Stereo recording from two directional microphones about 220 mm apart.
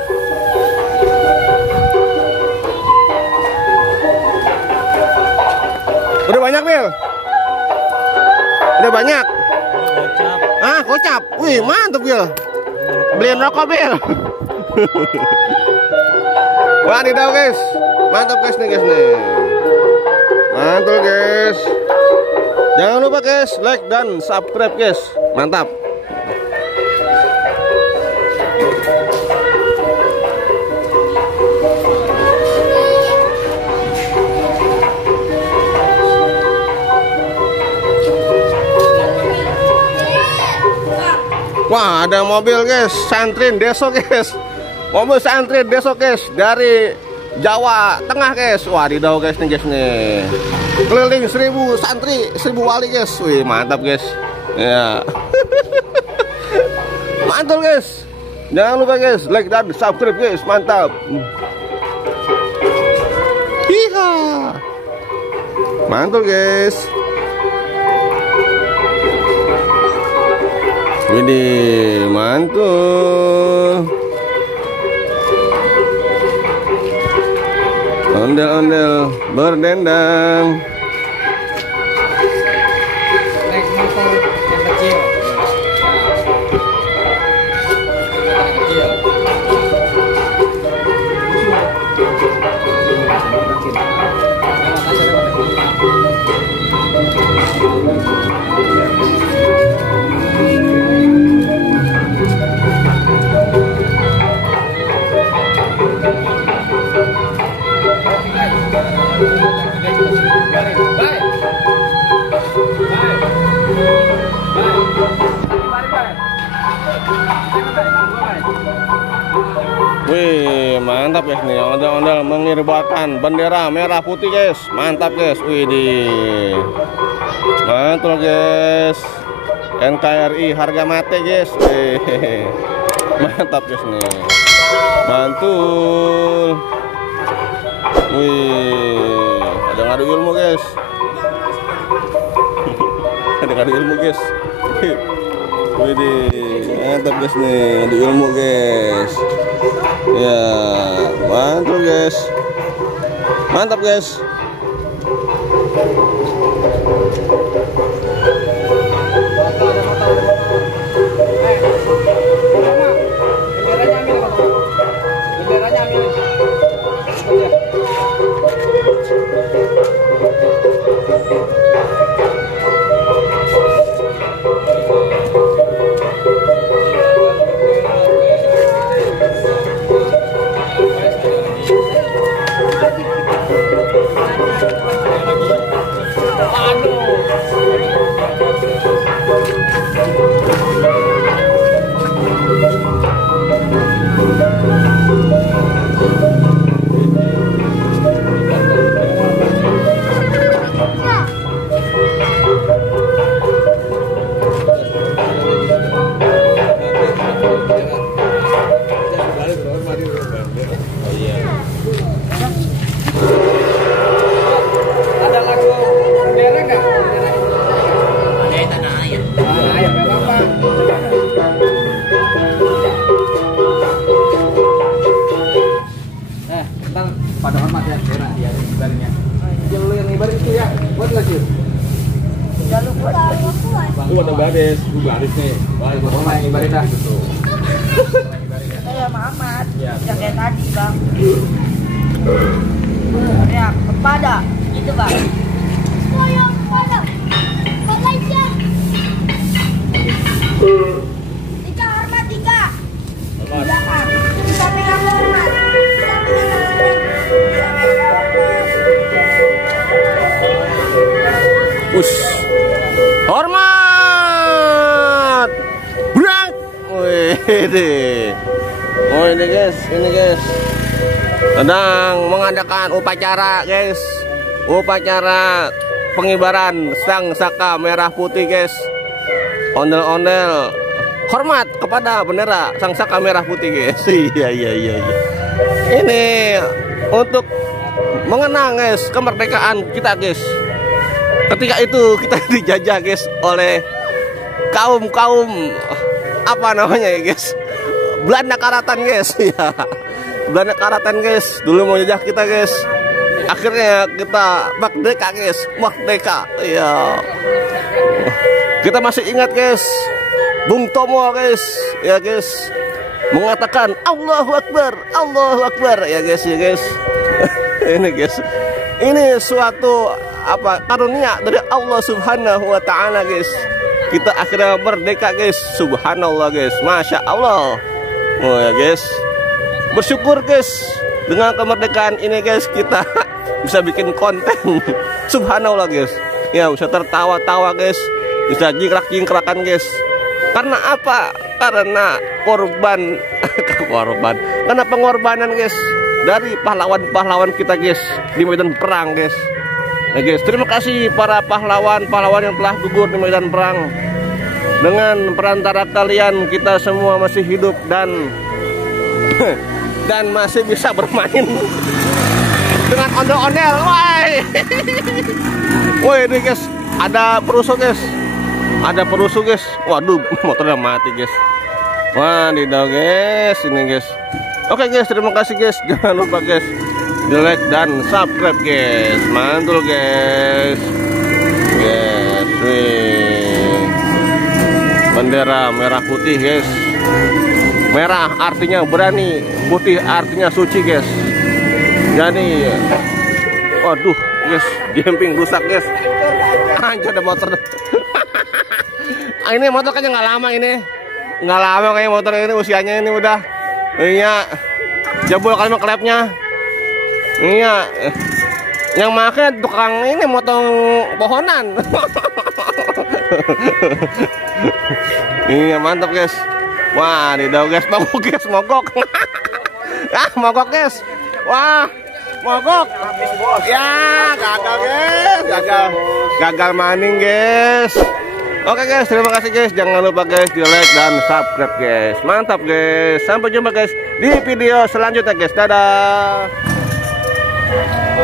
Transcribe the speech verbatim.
Udah banyak, Bil? Udah banyak? Kocap. Ah, kocap. Wih, mantap, Bil. Beliin rokok, Bil. Wadidaw, guys. Mantap, guys, nih, guys, nih. Mantul, guys. Jangan lupa, guys, like dan subscribe, guys. Mantap. Wah, ada mobil, guys, Santrin Deso, guys. Mobil Santrin Deso, guys, dari Jawa Tengah, guys. Wadidaw, guys, nih, guys, nih. Keliling seribu santri, seribu wali, guys. Wih, mantap, guys. Ya. Mantul, guys. Jangan lupa, guys, like dan subscribe, guys. Mantap. Iya. Mantul, guys. Widih, mantul. Ondel-ondel berdendang. Naik motor yang kecil. Wih, mantap, guys, nih. Ondel-ondel mengibarkan bendera merah putih, guys. Mantap, guys. Wih, di mantul, guys. N K R I harga mati, guys. Wih. Mantap, guys, nih. Mantul. Wih, ada ngadu ilmu, guys. Ada ngadu ilmu, guys. Wih, di mantap, guys, nih. Ngadu ilmu, guys. Ya, mantul, guys. Mantap, guys. Eh, ntar pada hormat ya, Dera, ya, ibaratnya. Yang lu yang ibarat itu ya, buat nggak sih? Jangan lupa. Bang, ada baris, lu baris nih. Wah, itu mama yang ibarat dah gitu. Saya Muhammad, ya, yang kayak tadi bang. Ya, kepada itu bang. Saya kepada. Malaysia. Tika hormat Tika. Hormat. Kita pegang hormat. Push. Hormat. Brak. Wih. Oh ini guys, ini guys. Sedang mengadakan upacara guys. Upacara pengibaran sang saka merah putih guys. Ondel-ondel. Hormat kepada bendera sang saka merah putih guys. Iya iya iya iya. Ini untuk mengenang guys kemerdekaan kita guys. Ketika itu kita dijajah guys oleh kaum-kaum apa namanya ya guys? Belanda Karatan guys. Ya. Belanda Karatan guys. Dulu mau jajah kita guys. Akhirnya kita merdeka guys. Merdeka. Ya. Kita masih ingat guys. Bung Tomo guys. Ya guys. Mengatakan Allahu Akbar, Allahu Akbar ya guys ya guys. Ini guys. Ini suatu apa karunia dari Allah Subhanahu wa taala guys. Kita akhirnya merdeka guys. Subhanallah guys. Masya Allah. Oh ya guys. Bersyukur guys dengan kemerdekaan ini guys kita bisa bikin konten. Subhanallah guys. Ya bisa tertawa-tawa guys. Bisa jingkrak-jingkrakan guys. Karena apa? Karena korban korban. Karena pengorbanan guys dari pahlawan-pahlawan kita guys di medan perang guys. Nah guys, terima kasih para pahlawan-pahlawan yang telah gugur di medan perang. Dengan perantara kalian kita semua masih hidup dan dan masih bisa bermain dengan ondel-ondel. Woi. Woi ini guys, ada perusuh guys. Ada perusuh guys. Waduh, motornya mati guys. Wah, tidak guys, ini guys. Oke guys, terima kasih guys. Jangan lupa guys di like dan subscribe guys. Mantul guys. Guys, wih. Bendera merah putih guys. Merah artinya berani, putih artinya suci guys. Jadi, waduh guys, jemping rusak guys. Anjir ada motor. Ini motor kayaknya nggak lama ini. Nggak lama kayak motor ini usianya ini udah. Iya. Jebol kali mah klepnya. Iya. Yang makanya tukang ini motong pohonan. Iya mantap guys. Wah, tidak guys, mogok guys, mogok. Ah, mogok guys. Wah, mogok. Ya, gagal guys, gagal. Gagal maning guys. Oke guys, terima kasih guys. Jangan lupa guys di like dan subscribe guys. Mantap guys. Sampai jumpa guys di video selanjutnya guys. Dadah.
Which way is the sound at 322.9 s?
10° right (ahead or behind).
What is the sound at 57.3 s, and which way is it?
Speech, 15° right (ahead or behind).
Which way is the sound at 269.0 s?
10° left (ahead or behind).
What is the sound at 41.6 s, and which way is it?
Speech, centre (ahead or behind).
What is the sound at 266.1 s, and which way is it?
Music, 10° right (ahead or behind).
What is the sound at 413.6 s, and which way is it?
Speech, centre (ahead or behind).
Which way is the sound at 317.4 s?
10° left (ahead or behind).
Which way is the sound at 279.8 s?
10° right (ahead or behind).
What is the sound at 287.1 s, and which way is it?
Speech, 5° left (ahead or behind).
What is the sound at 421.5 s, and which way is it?
Speech, 10° right (ahead or behind).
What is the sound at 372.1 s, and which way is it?
Speech, 5° right (ahead or behind).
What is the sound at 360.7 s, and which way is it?
Speech, centre (ahead or behind).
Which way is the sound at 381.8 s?
Centre (ahead or behind).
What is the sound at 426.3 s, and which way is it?
Speech, 5° left (ahead or behind).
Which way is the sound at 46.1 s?
5° right (ahead or behind).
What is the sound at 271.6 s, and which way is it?
Speech, 5° right (ahead or behind).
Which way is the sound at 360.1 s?
20° left (ahead or behind).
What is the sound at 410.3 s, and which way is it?
Speech, 15° left (ahead or behind).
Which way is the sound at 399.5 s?
10° left (ahead or behind).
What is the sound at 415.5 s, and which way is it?
Speech, 5° right (ahead or behind).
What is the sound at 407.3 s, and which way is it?
Speech, 5° left (ahead or behind).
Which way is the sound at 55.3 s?
10° left (ahead or behind).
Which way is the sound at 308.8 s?
5° right (ahead or behind).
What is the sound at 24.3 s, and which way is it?
Speech, 10° right (ahead or behind).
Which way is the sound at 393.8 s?
5° right (ahead or behind).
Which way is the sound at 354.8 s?
5° right (ahead or behind).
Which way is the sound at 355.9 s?
5° left (ahead or behind).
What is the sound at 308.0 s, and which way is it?
Music, 45° left (ahead or behind).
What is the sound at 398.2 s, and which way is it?
Music, 20° left (ahead or behind).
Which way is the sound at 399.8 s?
20° left (ahead or behind).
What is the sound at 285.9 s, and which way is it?
Speech, 5° right (ahead or behind).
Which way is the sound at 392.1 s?
Centre (ahead or behind).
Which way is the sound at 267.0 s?
5° right (ahead or behind).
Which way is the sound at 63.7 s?
25° right (ahead or behind).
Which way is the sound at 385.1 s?
Centre (ahead or behind).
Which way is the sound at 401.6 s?
5° right (ahead or behind).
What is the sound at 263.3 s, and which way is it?
Cat, 10° right (ahead or behind).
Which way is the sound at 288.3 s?
10° right (ahead or behind).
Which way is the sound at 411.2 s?
20° left (ahead or behind).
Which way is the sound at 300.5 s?
10° right (ahead or behind).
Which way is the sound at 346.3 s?
Centre (ahead or behind).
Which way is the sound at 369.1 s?
Centre (ahead or behind).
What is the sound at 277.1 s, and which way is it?
Speech, 10° right (ahead or behind).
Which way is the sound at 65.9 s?
10° right (ahead or behind).